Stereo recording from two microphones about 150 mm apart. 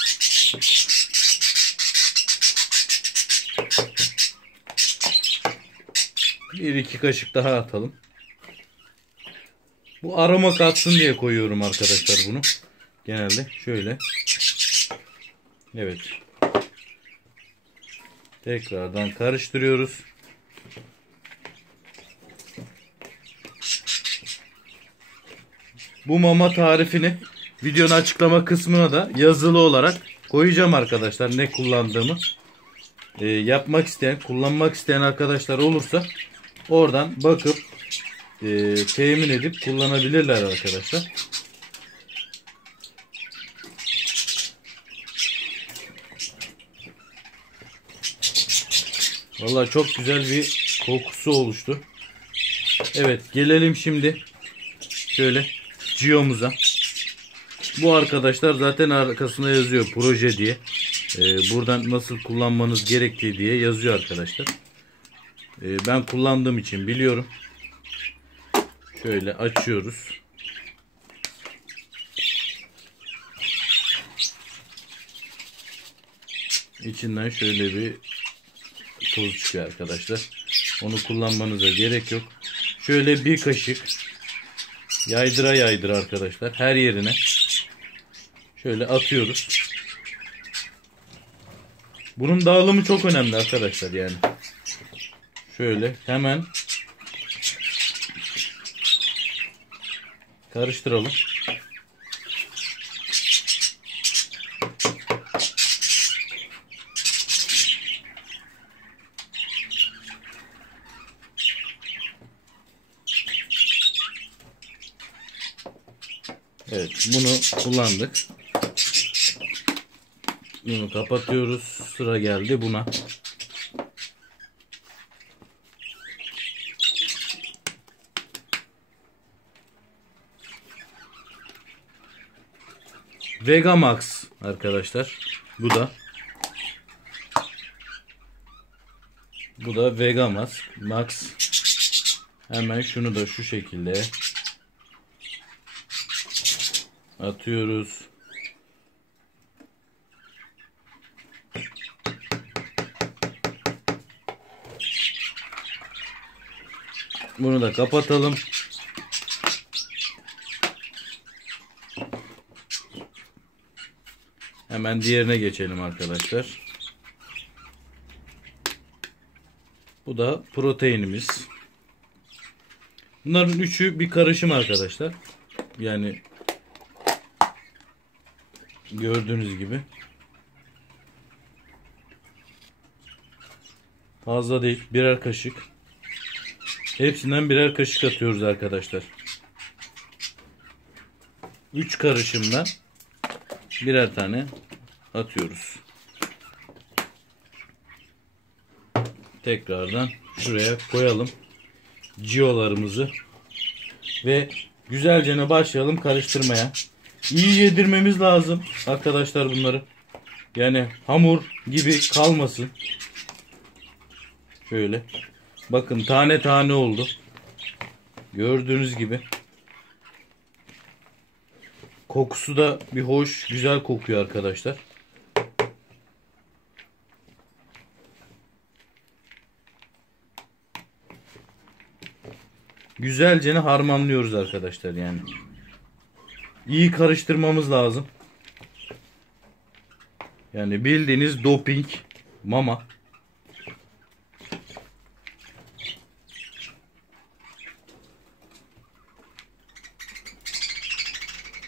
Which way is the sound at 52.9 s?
30° left (ahead or behind).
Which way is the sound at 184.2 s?
40° left (ahead or behind).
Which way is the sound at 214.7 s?
35° left (ahead or behind).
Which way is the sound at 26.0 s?
25° left (ahead or behind).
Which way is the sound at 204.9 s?
35° left (ahead or behind).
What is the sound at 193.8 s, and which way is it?
Speech, 30° left (ahead or behind).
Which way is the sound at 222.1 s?
35° left (ahead or behind).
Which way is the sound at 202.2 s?
50° left (ahead or behind).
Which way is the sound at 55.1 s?
35° left (ahead or behind).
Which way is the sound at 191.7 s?
40° left (ahead or behind).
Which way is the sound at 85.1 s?
20° left (ahead or behind).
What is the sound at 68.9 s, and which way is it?
Speech, 30° left (ahead or behind).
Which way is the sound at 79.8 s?
20° left (ahead or behind).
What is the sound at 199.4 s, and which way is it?
Speech, 45° left (ahead or behind).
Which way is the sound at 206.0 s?
30° left (ahead or behind).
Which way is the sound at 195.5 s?
40° left (ahead or behind).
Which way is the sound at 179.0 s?
40° left (ahead or behind).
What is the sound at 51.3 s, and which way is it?
Speech, 25° left (ahead or behind).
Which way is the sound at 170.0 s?
40° left (ahead or behind).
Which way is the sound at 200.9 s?
30° left (ahead or behind).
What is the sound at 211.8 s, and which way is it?
Speech, 20° left (ahead or behind).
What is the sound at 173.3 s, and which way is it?
Speech, 40° left (ahead or behind).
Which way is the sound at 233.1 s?
25° left (ahead or behind).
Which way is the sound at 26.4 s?
10° left (ahead or behind).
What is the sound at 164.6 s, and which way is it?
Speech, 40° left (ahead or behind).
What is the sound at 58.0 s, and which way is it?
Speech, 25° left (ahead or behind).